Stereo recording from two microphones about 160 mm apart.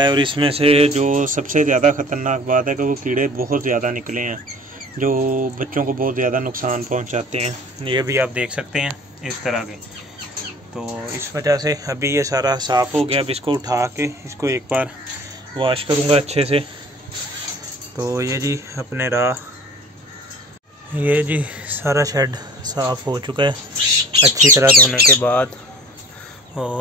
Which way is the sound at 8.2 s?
5° right (ahead or behind).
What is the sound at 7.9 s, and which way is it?
Speech, 25° right (ahead or behind).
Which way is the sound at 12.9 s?
35° right (ahead or behind).